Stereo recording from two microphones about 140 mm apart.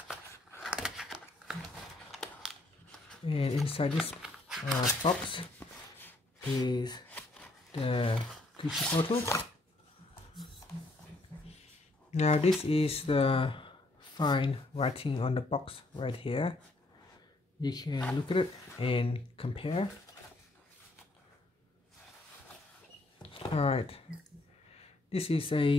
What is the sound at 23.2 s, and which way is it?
Speech, 45° left (ahead or behind).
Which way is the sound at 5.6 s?
15° left (ahead or behind).